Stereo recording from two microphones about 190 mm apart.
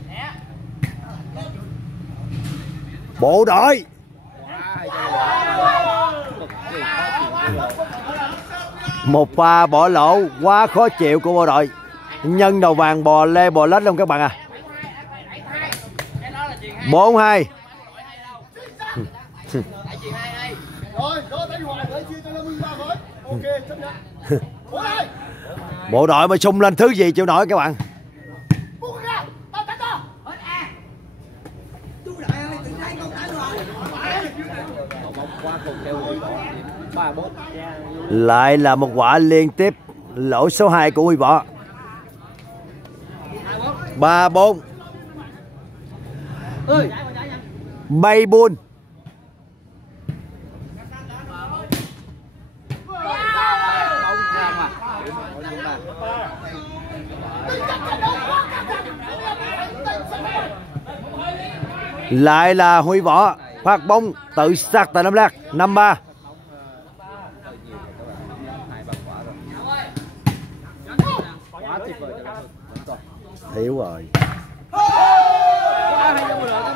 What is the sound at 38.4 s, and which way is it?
Speech, 10° right (ahead or behind).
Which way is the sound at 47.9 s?
10° right (ahead or behind).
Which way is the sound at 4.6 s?
60° right (ahead or behind).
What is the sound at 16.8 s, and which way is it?
Speech, 5° left (ahead or behind).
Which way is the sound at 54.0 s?
65° right (ahead or behind).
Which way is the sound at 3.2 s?
15° left (ahead or behind).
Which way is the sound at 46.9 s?
65° right (ahead or behind).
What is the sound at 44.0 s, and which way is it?
Speech, 5° right (ahead or behind).